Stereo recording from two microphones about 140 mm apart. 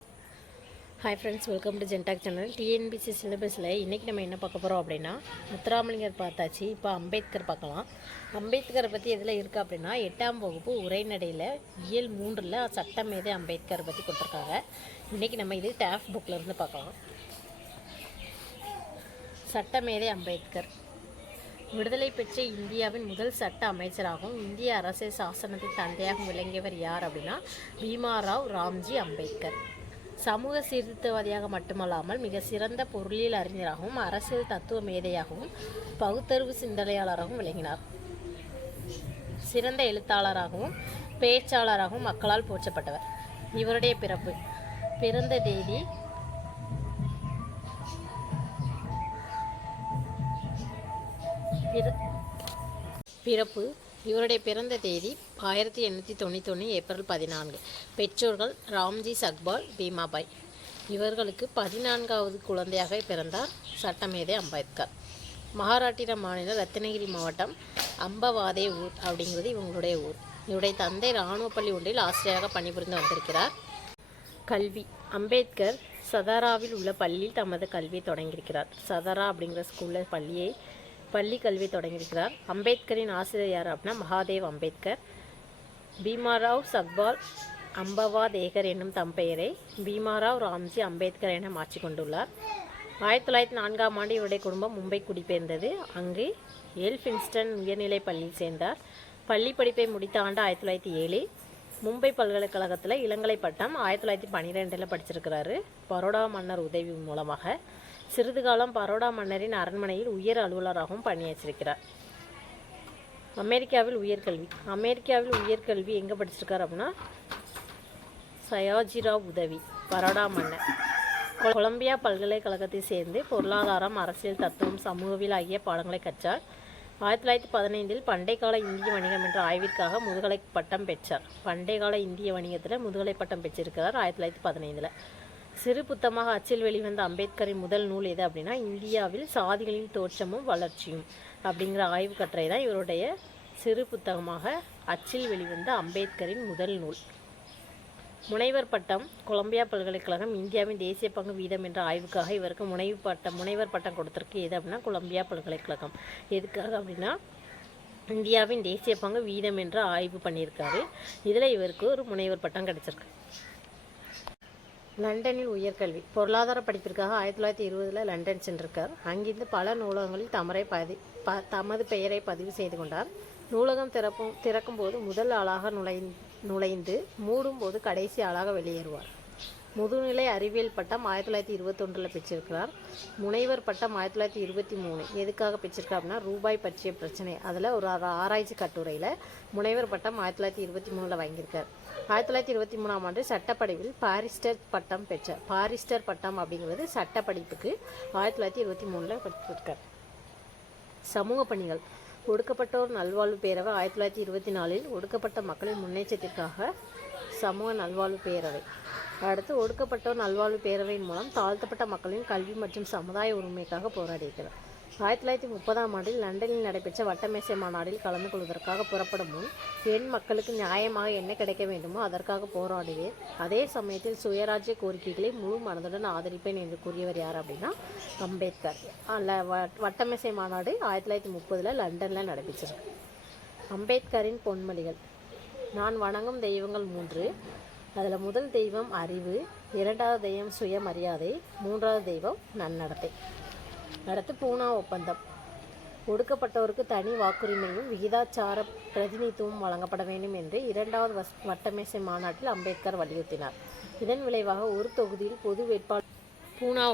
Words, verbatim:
Hi friends, welcome to ஜென்டாக் channel. TNPSC சிலபஸில் இன்றைக்கி நம்ம என்ன பார்க்க போகிறோம் அப்படின்னா, முத்துராமலிங்கர் பார்த்தாச்சு. இப்போ அம்பேத்கர் பார்க்கலாம். அம்பேத்கரை பற்றி எதில் இருக்குது அப்படின்னா, எட்டாம் வகுப்பு உரைநடையில் இயல் மூன்றில் சட்டம் மீது அம்பேத்கரை பற்றி கொடுத்துருக்காங்க. இன்றைக்கி நம்ம இது டேஃப் புக்கில் இருந்து பார்க்கலாம். சட்டமேதை அம்பேத்கர் விடுதலை பெற்ற இந்தியாவின் முதல் சட்ட அமைச்சராகவும் இந்திய அரசியல் சாசனத்தின் தந்தையாகவும் விளங்கியவர் யார் அப்படின்னா, பீமாராவ் ராம்ஜி அம்பேத்கர். சமூக சீர்திருத்தவாதியாக மட்டுமல்லாமல் மிக சிறந்த பொருளியல் அறிஞராகவும் அரசியல் தத்துவ மேதையாகவும் பகுத்தறிவு சிந்தனையாளராகவும் விளங்கினார். சிறந்த எழுத்தாளராகவும் பேச்சாளராகவும் மக்களால் போற்றப்பட்டவர். இவருடைய பிறப்பு பிறந்த தேதி பிறப்பு இவருடைய பிறந்த தேதி ஆயிரத்தி எண்ணூற்றி தொண்ணூற்றி ஒன்று ஏப்ரல் பதினான்கு. பெற்றோர்கள் ராம்ஜி சக்பால், பீமாபாய். இவர்களுக்கு பதினான்காவது குழந்தையாக பிறந்தார் சட்டமேதை அம்பேத்கர். மகாராஷ்டிரா மாநிலம் ரத்னகிரி மாவட்டம் அம்பவாதே ஊர் அப்படிங்கிறது இவங்களுடைய ஊர். இவருடைய தந்தை இராணுவ பள்ளி ஒன்றில் ஆசிரியராக பணிபுரிந்து வந்திருக்கிறார். கல்வி அம்பேத்கர் சதாராவில் உள்ள பள்ளியில் தமது கல்வியை தொடங்கியிருக்கிறார். சதாரா அப்படிங்கிற ஸ்கூலில் பள்ளியை பள்ளி கல்வி தொடங்கியிருக்கிறார். அம்பேத்கரின் ஆசிரியர் யார் அப்படின்னா மகாதேவ் அம்பேத்கர். பீமாராவ் சக்பால் அம்பவாதேகர் என்னும் தம் பெயரை பீமாராவ் ராம்ஜி அம்பேத்கர் என மாற்றிக்கொண்டுள்ளார். ஆயிரத்தி தொள்ளாயிரத்தி நான்காம் ஆண்டு இவருடைய குடும்பம் மும்பை குடிபெயர்ந்தது. அங்கு எல்ஃபின்ஸ்டன் உயர்நிலைப் பள்ளியில் சேர்ந்தார். பள்ளி படிப்பை முடித்த ஆண்டு ஆயிரத்தி தொள்ளாயிரத்தி ஏழு. மும்பை பல்கலைக்கழகத்தில் இளங்கலை பட்டம் ஆயிரத்தி தொள்ளாயிரத்தி பன்னிரெண்டில் படிச்சிருக்கிறாரு. பரோடா மன்னர் உதவி மூலமாக சிறிது காலம் பரோடா மன்னரின் அரண்மனையில் உயர் அலுவலராகவும் பணியாற்றிருக்கிறார். அமெரிக்காவில் உயர்கல்வி அமெரிக்காவில் உயர்கல்வி எங்கே படிச்சிருக்கார் அப்படின்னா சயாஜிராவ் உதவி, பரோடா மன்னர். கொலம்பியா பல்கலைக்கழகத்தை சேர்ந்து பொருளாதாரம், அரசியல் தத்துவம், சமூகவியல் ஆகிய பாடங்களை கற்றார். ஆயிரத்தி தொள்ளாயிரத்தி பதினைந்தில் பண்டைக்கால இந்திய வணிகம் என்ற ஆய்விற்காக முதுகலை பட்டம் பெற்றார். பண்டைக்கால இந்திய வணிகத்தில் முதுகலை பட்டம் பெற்றிருக்கிறார் ஆயிரத்தி தொள்ளாயிரத்தி பதினைந்தில். சிறு புத்தமாக அச்சில் வெளிவந்த அம்பேத்கரின் முதல் நூல் எது அப்படின்னா, இந்தியாவில் சாதிகளின் தோற்றமும் வளர்ச்சியும் அப்படிங்கிற ஆய்வு கட்டுரை தான் இவருடைய சிறு புத்தகமாக அச்சில் வெளிவந்த அம்பேத்கரின் முதல் நூல். முனைவர் பட்டம் கொலம்பியா பல்கலைக்கழகம் இந்தியாவின் தேசிய பங்கு வீதம் என்ற ஆய்வுக்காக இவருக்கு முனைவு பட்டம் முனைவர் பட்டம் கொடுத்துருக்கு. எது அப்படின்னா கொலம்பியா பல்கலைக்கழகம். எதுக்காக அப்படின்னா இந்தியாவின் தேசிய பங்கு வீதம் என்ற ஆய்வு பண்ணியிருக்காரு. இதில் இவருக்கு ஒரு முனைவர் பட்டம் கிடைச்சிருக்கு. லண்டனில் உயர்கல்வி பொருளாதார படிப்பிற்காக ஆயிரத்தி தொள்ளாயிரத்தி இருபதில் லண்டன் சென்றிருக்கார். அங்கிருந்து பல நூலகங்களில் தமரை பதி ப தமது பெயரை பதிவு செய்து கொண்டார். நூலகம் திறப்பும் திறக்கும் போது முதல் ஆளாக நுழை நுழைந்து மூடும் போது கடைசி ஆளாக வெளியேறுவார். முதுநிலை அறிவியல் பட்டம் ஆயிரத்தி தொள்ளாயிரத்தி இருபத்தொன்றில் பெற்றிருக்கிறார். முனைவர் பட்டம் ஆயிரத்தி தொள்ளாயிரத்தி இருபத்தி மூணு எதுக்காக பெற்றிருக்கார் அப்படின்னா ரூபாய் பற்றிய பிரச்சனை, அதில் ஒரு ஆராய்ச்சி கட்டுரையில் முனைவர் பட்டம் ஆயிரத்தி தொள்ளாயிரத்தி இருபத்தி மூணில் வாங்கியிருக்கார். ஆயிரத்தி தொள்ளாயிரத்தி இருபத்தி மூணாம் ஆண்டு சட்டப்படிப்பில் பாரிஸ்டர் பட்டம் பெற்றார். பாரிஸ்டர் பட்டம் அப்படிங்கிறது சட்டப்படிப்புக்கு ஆயிரத்தி தொள்ளாயிரத்தி இருபத்தி மூணில் பெற்றிருக்கார். சமூக பணிகள் ஒடுக்கப்பட்டோர் நல்வாழ்வு பேரவை ஆயிரத்தி தொள்ளாயிரத்தி இருபத்தி நாலில் ஒடுக்கப்பட்ட மக்களின் முன்னேற்றத்திற்காக சமூக நல்வாழ்வு பேரவை. அடுத்து ஒடுக்கப்பட்டோர் நல்வாழ்வு பேரவையின் மூலம் தாழ்த்தப்பட்ட மக்களின் கல்வி மற்றும் சமுதாய உரிமைக்காக போராடியிருக்கிறார். ஆயிரத்தி தொள்ளாயிரத்தி முப்பதாம் ஆண்டில் லண்டனில் நடைபெற்ற வட்டமேசை மாநாட்டில் கலந்து கொள்வதற்காக புறப்படும் முன் என் மக்களுக்கு நியாயமாக என்ன கிடைக்க வேண்டுமோ அதற்காக போராடுவேன், அதே சமயத்தில் சுயராஜ்ய கோரிக்கைகளை முழு மனதுடன் ஆதரிப்பேன் என்று கூறியவர் யார் அப்படின்னா அம்பேத்கர். அல்ல வட்டமேசை மாநாடு ஆயிரத்தி தொள்ளாயிரத்தி முப்பதில் லண்டனில் நடைபெற்றிருக்கு. அம்பேத்கரின் பொன்மொழிகள். நான் வணங்கும் தெய்வங்கள் மூன்று. அதில் முதல் தெய்வம் அறிவு, இரண்டாவது தெய்வம் சுயமரியாதை, மூன்றாவது தெய்வம் நன்னடத்தை. அடுத்து பூனா ஒப்பந்தம். ஒடுக்கப்பட்டோருக்கு தனி வாக்குரிமையும் விகிதாச்சார பிரதிநிதித்துவம் வழங்கப்பட வேண்டும் என்று இரண்டாவது வஸ் வட்டமேசை மாநாட்டில் அம்பேத்கர் வலியுறுத்தினார். இதன் விளைவாக ஒரு தொகுதியில் பொது வேட்பாளர் பூனா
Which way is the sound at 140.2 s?
5° right (ahead or behind).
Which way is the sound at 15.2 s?
5° right (ahead or behind).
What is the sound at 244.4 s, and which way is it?
A woman's voice, 15° right (ahead or behind).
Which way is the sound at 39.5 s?
5° right (ahead or behind).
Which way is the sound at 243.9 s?
10° right (ahead or behind).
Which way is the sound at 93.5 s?
10° right (ahead or behind).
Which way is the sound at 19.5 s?
5° right (ahead or behind).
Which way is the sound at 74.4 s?
10° right (ahead or behind).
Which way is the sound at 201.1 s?
15° right (ahead or behind).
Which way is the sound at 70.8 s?
Centre (ahead or behind).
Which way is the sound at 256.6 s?
5° right (ahead or behind).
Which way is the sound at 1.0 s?
5° right (ahead or behind).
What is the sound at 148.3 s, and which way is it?
Speech, 5° right (ahead or behind).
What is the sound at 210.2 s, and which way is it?
A woman's voice, 20° right (ahead or behind).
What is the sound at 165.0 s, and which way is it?
A woman's voice, 15° right (ahead or behind).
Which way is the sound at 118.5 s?
5° right (ahead or behind).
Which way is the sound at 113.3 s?
5° right (ahead or behind).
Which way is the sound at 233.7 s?
20° right (ahead or behind).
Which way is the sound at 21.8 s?
5° right (ahead or behind).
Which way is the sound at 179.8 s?
15° right (ahead or behind).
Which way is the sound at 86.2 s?
5° right (ahead or behind).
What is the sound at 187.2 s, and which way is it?
A woman's voice, 15° right (ahead or behind).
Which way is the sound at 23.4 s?
10° right (ahead or behind).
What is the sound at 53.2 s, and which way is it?
Speech, 5° left (ahead or behind).